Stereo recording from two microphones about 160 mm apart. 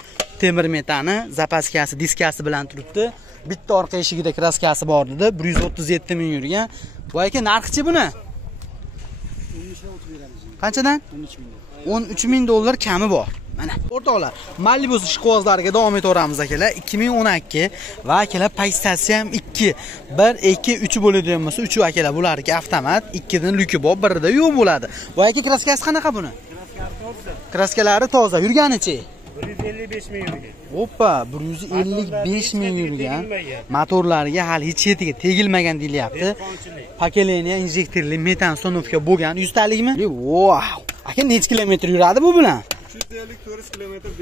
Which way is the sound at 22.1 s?
Centre (ahead or behind).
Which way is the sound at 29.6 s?
80° right.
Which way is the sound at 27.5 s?
10° right (ahead or behind).